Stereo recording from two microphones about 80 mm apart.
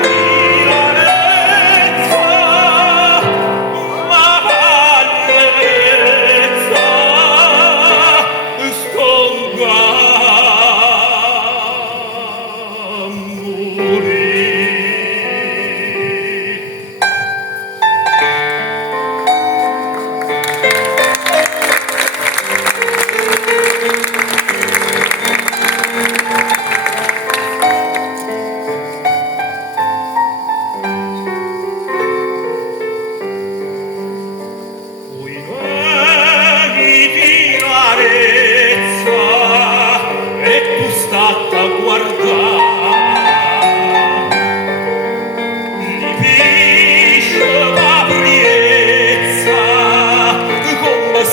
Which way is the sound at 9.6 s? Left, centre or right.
Right.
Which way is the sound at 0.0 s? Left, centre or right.
Right.